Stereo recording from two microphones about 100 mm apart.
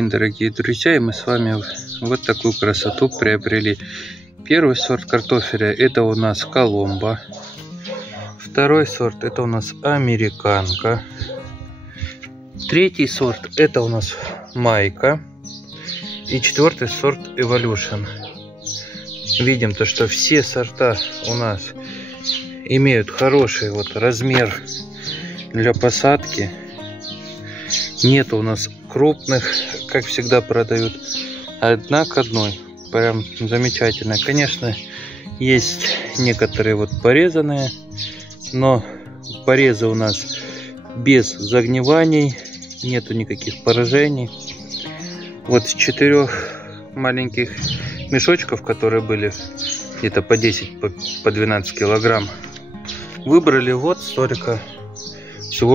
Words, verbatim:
Дорогие друзья, и мы с вами вот такую красоту приобрели. Первый сорт картофеля — это у нас Коломбо. Второй сорт — это у нас Американка. Третий сорт — это у нас Майка. И четвертый сорт Evolution. Видим то, что все сорта у нас имеют хороший вот размер для посадки. Нет у нас крупных, как всегда продают, одна к одной. Прям замечательно. Конечно, есть некоторые вот порезанные, но порезы у нас без загниваний, нету никаких поражений. Вот с четырех маленьких мешочков, которые были где-то по десять, по двенадцать килограмм, выбрали вот столько.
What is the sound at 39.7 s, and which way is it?
Speech, 5° right (ahead or behind).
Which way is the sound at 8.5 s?
15° left (ahead or behind).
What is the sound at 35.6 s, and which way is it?
Speech, 5° right (ahead or behind).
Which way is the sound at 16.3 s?
20° left (ahead or behind).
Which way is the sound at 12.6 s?
10° left (ahead or behind).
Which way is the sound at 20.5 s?
20° left (ahead or behind).